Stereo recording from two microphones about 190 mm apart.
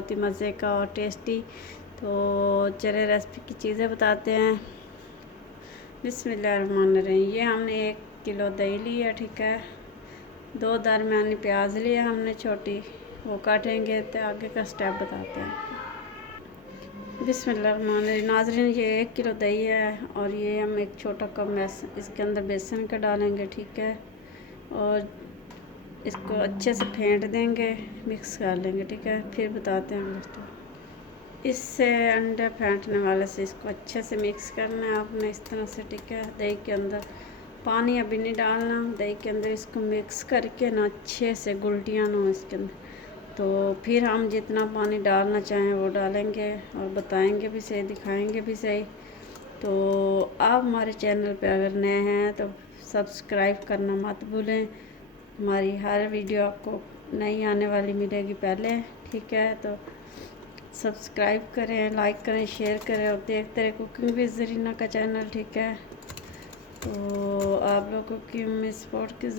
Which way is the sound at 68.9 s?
65° left (ahead or behind).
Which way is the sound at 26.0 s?
50° left (ahead or behind).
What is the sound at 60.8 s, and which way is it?
A woman's voice, 55° left (ahead or behind).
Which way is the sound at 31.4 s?
60° left (ahead or behind).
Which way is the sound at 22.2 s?
55° left (ahead or behind).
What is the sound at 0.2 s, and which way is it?
Speech, 55° left (ahead or behind).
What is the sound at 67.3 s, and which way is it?
A woman's voice, 60° left (ahead or behind).